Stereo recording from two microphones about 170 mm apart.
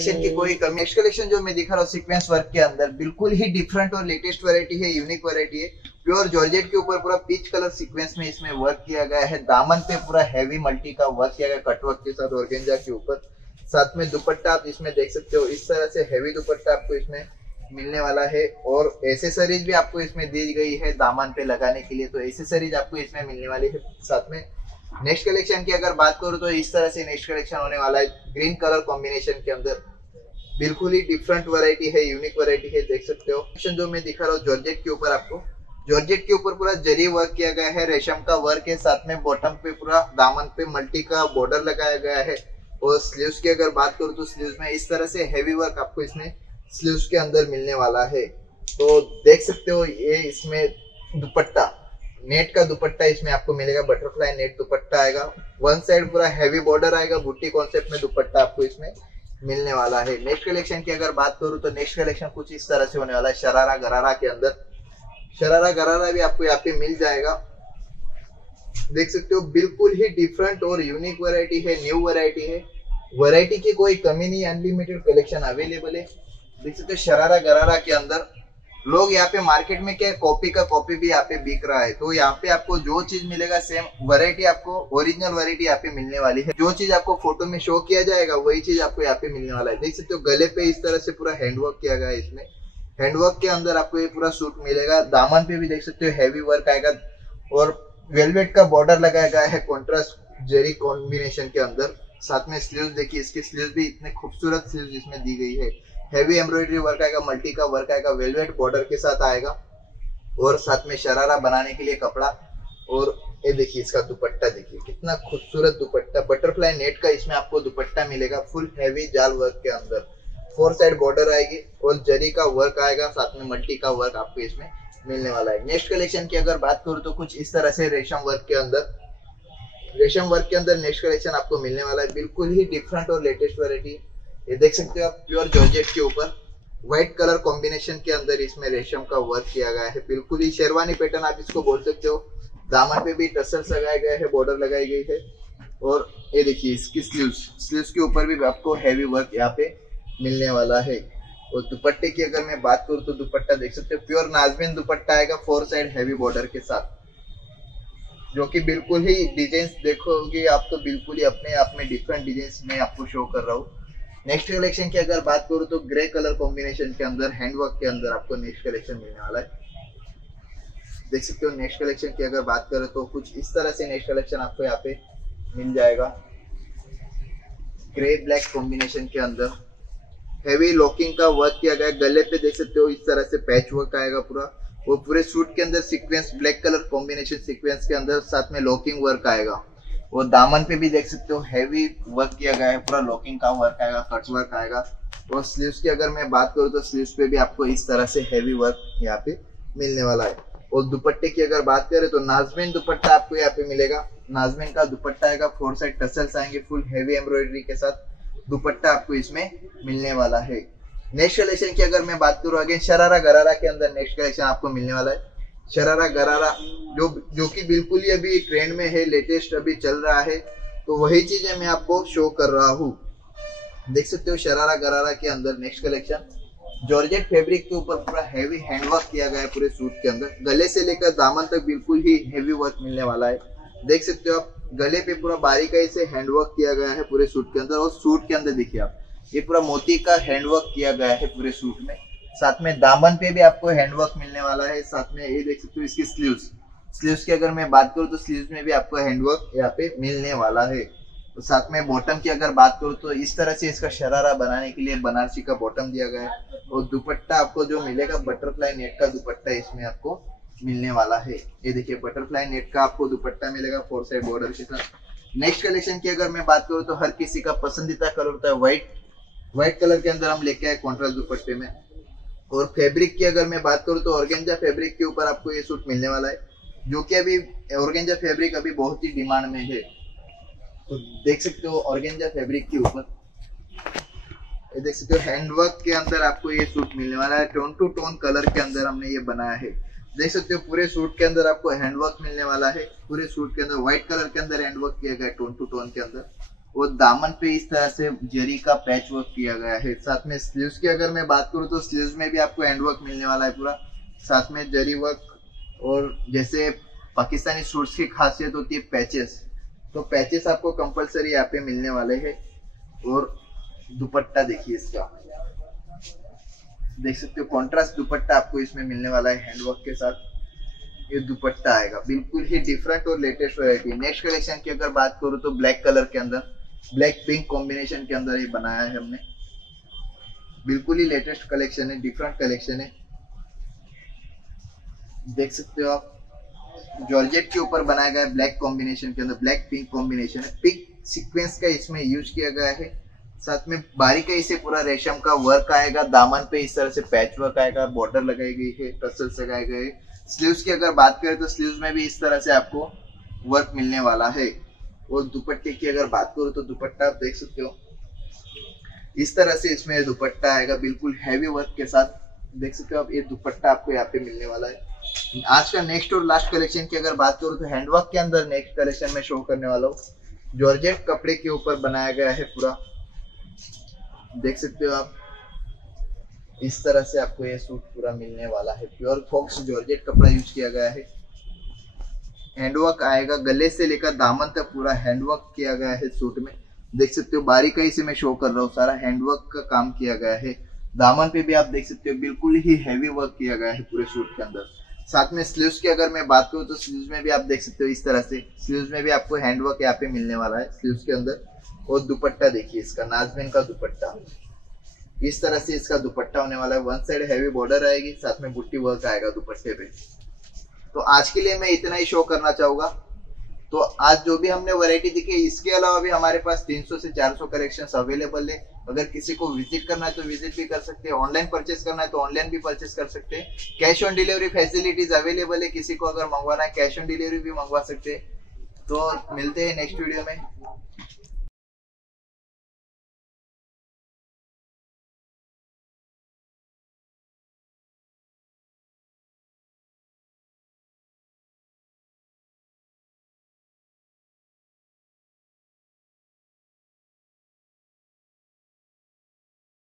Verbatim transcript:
की कोई कमी। नेक्स्ट कलेक्शन जो मैं दिखा रहा हूँ सीक्वेंस वर्क के अंदर बिल्कुल ही डिफरेंट और लेटेस्ट वैरायटी है, यूनिक वैरायटी है। प्योर जॉर्जेट के ऊपर पूरा पीच कलर सीक्वेंस में इसमें वर्क किया गया है। दामन पे पूरा हैवी मल्टी का वर्क किया गया कटवर्क के साथ ऑर्गेंजा के ऊपर। साथ में दुपट्टा आप इसमें देख सकते हो, इस तरह से हैवी दुपट्टा आपको इसमें मिलने वाला है और एसेसरीज भी आपको इसमें दी गई है दामन पे लगाने के लिए, तो एसेसरीज आपको इसमें मिलने वाली है साथ में। नेक्स्ट कलेक्शन की अगर बात करूं तो इस तरह से नेक्स्ट कलेक्शन होने वाला है ग्रीन कलर कॉम्बिनेशन के अंदर। बिल्कुल ही डिफरेंट वैरायटी है, यूनिक वैरायटी है, देख सकते हो। कलेक्शन जो मैं दिखा रहा हूँ जॉर्जेट के ऊपर, आपको जॉर्जेट के ऊपर पूरा जरी वर्क किया गया है, रेशम का वर्क है। साथ में बॉटम पे पूरा दामन पे मल्टी का बॉर्डर लगाया गया है। और स्लीव्स की अगर बात करूं तो स्लीव्स में इस तरह से हैवी वर्क आपको इसमें स्लीव्स के अंदर मिलने वाला है। तो देख सकते हो ये इसमें दुपट्टा, नेट का दुपट्टा इसमें आपको मिलेगा, बटरफ्लाई नेट दुपट्टा आएगा। वन साइड पूरा हैवी बॉर्डर आएगा, बूटी कॉन्सेप्ट में दुपट्टा आपको इसमें मिलने वाला है। नेक्स्ट कलेक्शन की अगर बात करूं तो नेक्स्ट कलेक्शन कुछ इस तरह से होने वाला है शरारा गरारा के अंदर। शरारा गरारा भी आपको यहाँ पे मिल जाएगा, देख सकते हो। बिल्कुल ही डिफरेंट और यूनिक वैरायटी है, न्यू वैरायटी है। वैरायटी की कोई कमी नहीं, अनलिमिटेड कलेक्शन अवेलेबल है, देख सकते हो। शरारा गरारा के अंदर लोग यहाँ पे मार्केट में क्या कॉपी का कॉपी भी यहाँ पे बिक रहा है, तो यहाँ पे आपको जो चीज मिलेगा सेम वैरायटी, आपको ओरिजिनल वैरायटी यहाँ पे मिलने वाली है। जो चीज आपको फोटो में शो किया जाएगा वही चीज आपको यहाँ पे मिलने वाला है। देख सकते हो गले पे इस तरह से पूरा हैंडवर्क किया गया है। इसमें हैंडवर्क के अंदर आपको ये पूरा सूट मिलेगा। दामन पे भी देख सकते हो हैवी वर्क आएगा और वेलवेट का बॉर्डर लगाया गया है कॉन्ट्रास्ट जेरी कॉम्बिनेशन के अंदर। साथ में स्लीव्स देखिए, इसकी स्लीव्स भी इतने खूबसूरत स्लीव्स इसमें दी गई है। हैवी एम्ब्रॉयडरी वर्क आएगा, मल्टी का वर्क आएगा, वेलवेट बॉर्डर के साथ आएगा और साथ में शरारा बनाने के लिए कपड़ा। और ये देखिए इसका दुपट्टा, देखिए कितना खूबसूरत दुपट्टा, बटरफ्लाई नेट का इसमें आपको दुपट्टा मिलेगा फुल हैवी जाल वर्क के अंदर। फोर साइड बॉर्डर आएगी और जरी का वर्क आएगा, साथ में मल्टी का वर्क आपको इसमें मिलने वाला है। नेक्स्ट कलेक्शन की अगर बात करूं तो कुछ इस तरह से रेशम वर्क के अंदर, रेशम वर्क के अंदर नेक्स्ट कलेक्शन आपको मिलने वाला है। बिल्कुल ही डिफरेंट और लेटेस्ट वैरायटी, ये देख सकते हो आप, प्योर जॉर्जेट के ऊपर व्हाइट कलर कॉम्बिनेशन के अंदर इसमें रेशम का वर्क किया गया है। बिल्कुल ही शेरवानी पैटर्न आप इसको बोल सकते हो। दामन पे भी टसल्स लगाए गए हैं, बॉर्डर लगाई गई है। और ये देखिए इसकी स्लीव्स, स्लीव्स के ऊपर भी आपको हैवी वर्क यहाँ पे मिलने वाला है। और दुपट्टे की अगर मैं बात करूँ तो दुपट्टा देख सकते हो, प्योर नाजमीन दुपट्टा आएगा फोर साइड हैवी बॉर्डर के साथ, जो कि बिल्कुल ही डिजाइन देखोगे आप तो बिल्कुल ही अपने आप में डिफरेंट डिजाइन में आपको शो कर रहा हूँ। नेक्स्ट कलेक्शन की अगर बात करूँ तो ग्रे कलर कॉम्बिनेशन के अंदर हैंडवर्क के अंदर आपको नेक्स्ट कलेक्शन मिलने वाला है, देख सकते हो। नेक्स्ट कलेक्शन की अगर बात करें तो कुछ इस तरह से नेक्स्ट कलेक्शन आपको यहाँ पे मिल जाएगा। ग्रे ब्लैक कॉम्बिनेशन के अंदर हैवी लॉकिंग का वर्क किया गया। गले पे देख सकते हो इस तरह से पैच वर्क आएगा पूरा, वो पूरे सूट के अंदर sequence black colour combination sequence के अंदर साथ में लॉकिंग वर्क आएगा। और दामन पे भी देख सकते हो हैवी वर्क किया गया है, पूरा लॉकिंग का वर्क आएगा, कट वर्क आएगा। और स्लीव्स की अगर मैं बात करूँ तो स्लीव्स पे भी आपको इस तरह से हैवी वर्क यहाँ पे मिलने वाला है। और दुपट्टे की अगर बात करें तो नाजमीन दुपट्टा आपको यहाँ पे मिलेगा। नाजमीन का दुपट्टा आएगा, फोर साइड टसल्स आएंगे, फुल हैवी एम्ब्रॉयडरी के साथ दुपट्टा आपको इसमें मिलने वाला है। नेक्स्ट कलेक्शन की अगर मैं बात करूँ अगेन शरारा गरारा के अंदर नेक्स्ट कलेक्शन आपको मिलने वाला है। शरारा गरारा जो जो कि बिल्कुल ही अभी ट्रेंड में है, लेटेस्ट अभी चल रहा है, तो वही चीजें मैं आपको शो कर रहा हूँ। देख सकते हो शरारा गरारा के अंदर नेक्स्ट कलेक्शन जॉर्जेट फैब्रिक के ऊपर पूरा हैवी हैंड वर्क किया गया है पूरे सूट के अंदर। गले से लेकर दामन तक बिल्कुल ही हैवी वर्क मिलने वाला है। देख सकते हो आप, गले पे पूरा बारीकाई से हैंड वर्क किया गया है पूरे सूट के अंदर। और सूट के अंदर देखिए आप, ये पूरा मोती का हैंड वर्क किया गया है पूरे सूट में। साथ में दामन पे भी आपको हैंड वर्क मिलने वाला है। साथ में ये देख सकते हो इसकी स्लीव्स स्लीव्स की अगर मैं बात करूँ तो स्लीव्स में भी आपको हैंड वर्क यहाँ पे मिलने वाला है। तो साथ में बॉटम की अगर बात करूँ तो इस तरह से इसका शरारा बनाने के लिए बनारसी का बॉटम दिया गया है। और दुपट्टा आपको जो मिलेगा बटरफ्लाई नेट का दुपट्टा इसमें आपको मिलने वाला है। ये देखिए बटरफ्लाई नेट का आपको दुपट्टा मिलेगा फोर साइड बॉर्डर के साथ। नेक्स्ट कलेक्शन की अगर मैं बात करूँ तो हर किसी का पसंदीदा कलर होता है व्हाइट। व्हाइट कलर के अंदर हम लेके आए कॉन्ट्रास्ट दुपट्टे में। और फैब्रिक की अगर मैं बात करूँ तो ऑर्गेंजा फैब्रिक के ऊपर आपको ये सूट मिलने वाला है, जो कि अभी ऑर्गेंजा फैब्रिक अभी बहुत ही डिमांड में है। तो देख सकते हो ऑर्गेंजा फैब्रिक के ऊपर ये देख सकते हो हैंडवर्क के अंदर आपको ये सूट मिलने वाला है। टोन टू टोन कलर के अंदर हमने ये बनाया है। देख सकते हो पूरे सूट के अंदर आपको हैंडवर्क मिलने वाला है। पूरे सूट के अंदर व्हाइट कलर के अंदर हैंडवर्क किया गया है टोन टू टोन के अंदर। और दामन पे इस तरह से जरी का पैच वर्क किया गया है। साथ में स्लीव्स की अगर मैं बात करूँ तो स्लीव्स में भी आपको हैंडवर्क मिलने वाला है पूरा। साथ में जरी वर्क, और जैसे पाकिस्तानी सूट्स की खासियत होती है पैचेस, तो पैचेस आपको कंपलसरी यहाँ पे मिलने वाले हैं। और दुपट्टा देखिए इसका, देख सकते हो कॉन्ट्रास्ट दुपट्टा आपको इसमें मिलने वाला है हैंडवर्क के साथ। ये दुपट्टा आएगा बिल्कुल ही डिफरेंट और लेटेस्ट वैरायटी। नेक्स्ट कलेक्शन की अगर बात करूँ तो ब्लैक कलर के अंदर, ब्लैक पिंक कॉम्बिनेशन के अंदर ये बनाया है हमने। बिल्कुल ही लेटेस्ट कलेक्शन है, डिफरेंट कलेक्शन है। देख सकते हो आप, जॉर्जेट के ऊपर बनाया गया है ब्लैक कॉम्बिनेशन के अंदर, ब्लैक पिंक कॉम्बिनेशन है। पिंक सीक्वेंस का इसमें यूज किया गया है। साथ में बारीकाई से पूरा रेशम का वर्क आएगा। दामन पे इस तरह से पैच वर्क आएगा, बॉर्डर लगाई गई है, टसल्स लगाए गए। स्लीव्स की अगर बात करें तो स्लीव्स में भी इस तरह से आपको वर्क मिलने वाला है। और दुपट्टे की अगर बात करूँ तो दुपट्टा आप देख सकते हो इस तरह से इसमें दुपट्टा आएगा बिल्कुल हैवी वर्क के साथ। देख सकते हो आप, ये दुपट्टा आपको यहाँ पे मिलने वाला है। आज का नेक्स्ट और लास्ट कलेक्शन की अगर बात करूँ तो हैंडवर्क के अंदर नेक्स्ट कलेक्शन में शो करने वाला हूँ। जॉर्जेट कपड़े के ऊपर बनाया गया है पूरा। देख सकते हो आप, इस तरह से आपको ये सूट पूरा मिलने वाला है। प्योर फॉक्स जॉर्जेट कपड़ा यूज किया गया है। हैंडवर्क आएगा, गले से लेकर दामन तक पूरा हैंडवर्क किया गया है सूट में। देख सकते हो बारीकाई से मैं शो कर रहा हूँ, सारा हैंडवर्क का काम किया गया है। दामन पे भी आप देख सकते हो बिल्कुल ही हैवी वर्क किया गया है पूरे सूट के अंदर। साथ में स्लीव्स की अगर मैं बात करूँ तो स्लीव्स में भी आप देख सकते हो इस तरह से, स्लीव्स में भी आपको हैंडवर्क यहाँ पे मिलने वाला है स्लीव्स के अंदर। और दुपट्टा देखिए इसका, नाजमीन का दुपट्टा, इस तरह से इसका दुपट्टा होने वाला है। वन साइड हैवी बॉर्डर आएगी, साथ में बुट्टी वर्क आएगा दुपट्टे पे। तो आज के लिए मैं इतना ही शो करना चाहूंगा। तो आज जो भी हमने वैरायटी दिखी, इसके अलावा भी हमारे पास तीन सौ से चार सौ कलेक्शंस अवेलेबल है। अगर किसी को विजिट करना है तो विजिट भी कर सकते हैं, ऑनलाइन परचेस करना है तो ऑनलाइन भी परचेस कर सकते हैं। Cash on delivery facilities available है, किसी को अगर मंगवाना है कैश ऑन डिलीवरी भी मंगवा सकते हैं। तो मिलते हैं नेक्स्ट वीडियो में।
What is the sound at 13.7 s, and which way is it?
Speech, 10° left (ahead or behind).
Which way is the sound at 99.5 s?
10° left (ahead or behind).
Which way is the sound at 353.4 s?
35° left (ahead or behind).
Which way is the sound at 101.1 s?
10° left (ahead or behind).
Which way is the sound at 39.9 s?
10° left (ahead or behind).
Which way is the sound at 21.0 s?
10° left (ahead or behind).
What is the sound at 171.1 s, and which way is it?
Speech, 20° left (ahead or behind).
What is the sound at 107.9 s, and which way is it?
A man's voice, 25° left (ahead or behind).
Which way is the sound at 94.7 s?
15° left (ahead or behind).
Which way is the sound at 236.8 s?
25° left (ahead or behind).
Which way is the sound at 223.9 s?
25° left (ahead or behind).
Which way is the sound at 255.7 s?
10° left (ahead or behind).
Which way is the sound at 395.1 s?
20° left (ahead or behind).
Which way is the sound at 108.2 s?
10° left (ahead or behind).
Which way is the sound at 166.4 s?
10° left (ahead or behind).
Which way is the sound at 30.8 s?
15° left (ahead or behind).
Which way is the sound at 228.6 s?
15° left (ahead or behind).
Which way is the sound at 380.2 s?
30° left (ahead or behind).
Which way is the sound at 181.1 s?
15° left (ahead or behind).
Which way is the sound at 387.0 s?
25° left (ahead or behind).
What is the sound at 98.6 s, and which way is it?
Speech, 5° right (ahead or behind).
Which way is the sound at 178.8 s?
15° left (ahead or behind).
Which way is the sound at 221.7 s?
15° left (ahead or behind).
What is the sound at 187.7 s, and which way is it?
Speech, 10° right (ahead or behind).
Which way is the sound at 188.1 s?
10° left (ahead or behind).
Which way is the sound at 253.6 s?
10° right (ahead or behind).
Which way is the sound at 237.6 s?
15° left (ahead or behind).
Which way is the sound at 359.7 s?
20° left (ahead or behind).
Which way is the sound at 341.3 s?
15° left (ahead or behind).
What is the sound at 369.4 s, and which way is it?
A man's voice, 10° left (ahead or behind).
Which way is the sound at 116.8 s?
10° left (ahead or behind).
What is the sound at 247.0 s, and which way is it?
Speech, 15° left (ahead or behind).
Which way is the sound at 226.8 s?
40° right (ahead or behind).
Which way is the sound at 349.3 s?
10° left (ahead or behind).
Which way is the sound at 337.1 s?
10° left (ahead or behind).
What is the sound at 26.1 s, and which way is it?
A man's voice, 10° right (ahead or behind).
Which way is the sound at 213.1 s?
10° right (ahead or behind).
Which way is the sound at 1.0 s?
10° left (ahead or behind).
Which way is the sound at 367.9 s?
5° right (ahead or behind).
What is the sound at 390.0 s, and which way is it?
A man's voice, 15° left (ahead or behind).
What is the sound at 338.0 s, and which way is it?
A man's voice, 30° left (ahead or behind).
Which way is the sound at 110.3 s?
10° left (ahead or behind).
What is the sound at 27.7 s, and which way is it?
A man's voice, 10° left (ahead or behind).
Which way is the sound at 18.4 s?
10° right (ahead or behind).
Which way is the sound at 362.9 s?
10° left (ahead or behind).